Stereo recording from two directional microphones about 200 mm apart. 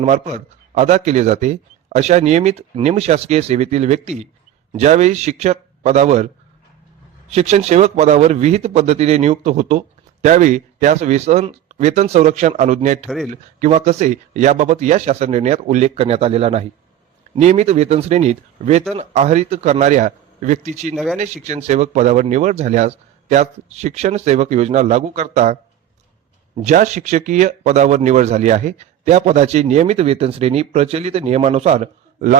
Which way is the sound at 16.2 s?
30° right (ahead or behind).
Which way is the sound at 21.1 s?
35° right (ahead or behind).